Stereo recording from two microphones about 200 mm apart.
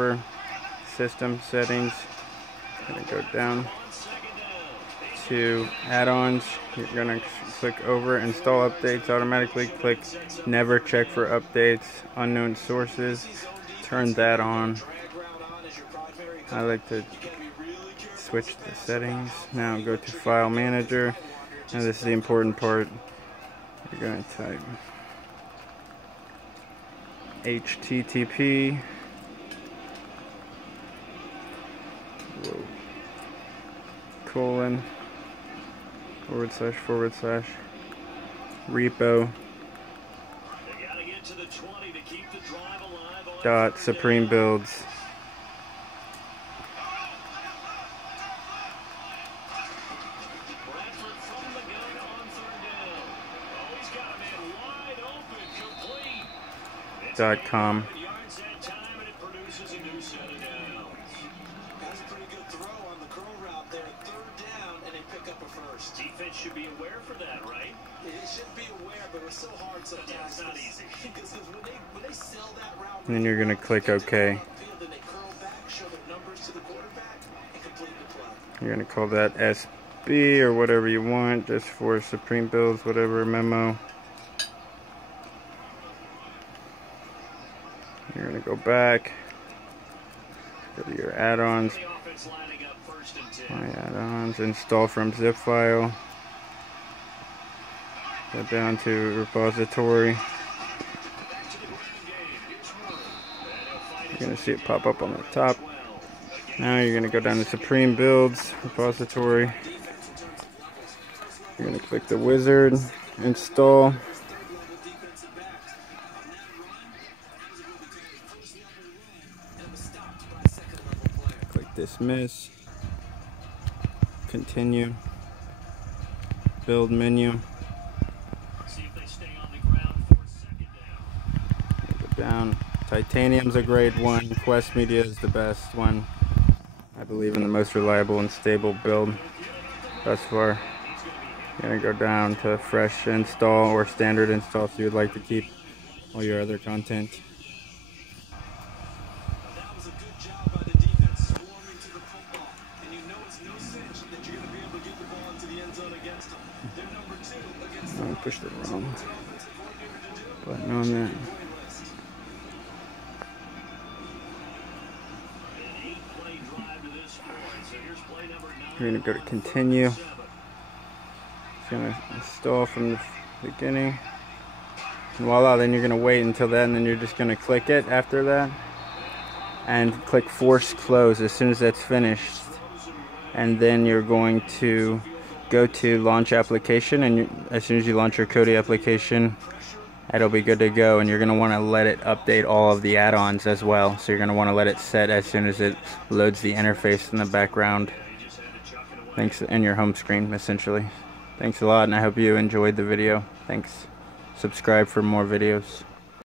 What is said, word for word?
System settings. Gonna go down to add-ons. You're gonna click over install updates automatically. Click never check for updates, unknown sources. Turn that on. I like to switch the settings. Now go to file manager. Now this is the important part. You're gonna type H T T P. Whoa. Colon forward slash forward slash repo dot supreme builds dot com. Defense should be aware for that, right? Yeah, it should be aware, but it's so hard sometimes. Yeah, it's not easy. Because when they, when they sell that route, and then you're going to click OK. You're going to call that S B or whatever you want, just for Supreme Builds, whatever memo. You're going to go back, go to your add-ons. My add-ons, install from zip file. Go down to repository. You're going to see it pop up on the top. Now you're going to go down to Supreme Builds repository. You're going to click the wizard, install. Click dismiss. Continue. Build menu. See if they stay on the ground for second down. Go down. Titanium's a great one. Quest Media is the best one. I believe in the most reliable and stable build thus far. You're gonna go down to fresh install or standard install if you'd like to keep all your other content. I pushed the wrong button on that. We're going to go to continue. It's going to install from the beginning. And voila, then you're going to wait until that, and then you're just going to click it after that. And click force close as soon as that's finished. And then you're going to go to launch application, and you, as soon as you launch your Kodi application, it'll be good to go. And you're going to want to let it update all of the add-ons as well. So you're going to want to let it set as soon as it loads the interface in the background. Thanks, in your home screen essentially. Thanks a lot, and I hope you enjoyed the video. Thanks. Subscribe for more videos.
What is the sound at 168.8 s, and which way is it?
Speech, 10° left (ahead or behind).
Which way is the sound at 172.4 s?
15° left (ahead or behind).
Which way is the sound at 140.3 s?
5° left (ahead or behind).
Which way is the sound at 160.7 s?
15° left (ahead or behind).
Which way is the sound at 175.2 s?
15° left (ahead or behind).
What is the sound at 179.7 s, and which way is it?
Speech, 15° left (ahead or behind).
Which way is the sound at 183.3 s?
15° left (ahead or behind).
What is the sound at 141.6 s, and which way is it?
Speech, 5° left (ahead or behind).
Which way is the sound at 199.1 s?
15° left (ahead or behind).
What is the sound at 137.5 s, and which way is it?
Speech, 10° left (ahead or behind).